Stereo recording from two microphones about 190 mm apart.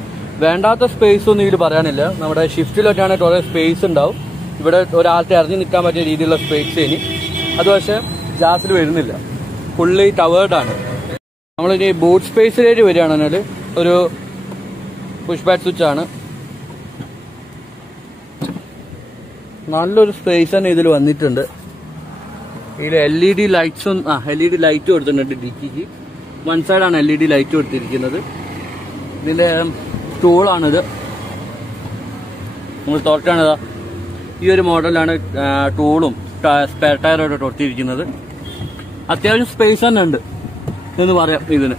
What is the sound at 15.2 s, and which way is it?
Speech, centre (ahead or behind).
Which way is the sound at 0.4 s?
5° left (ahead or behind).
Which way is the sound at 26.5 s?
10° right (ahead or behind).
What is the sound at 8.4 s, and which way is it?
Speech, 15° right (ahead or behind).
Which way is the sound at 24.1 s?
15° right (ahead or behind).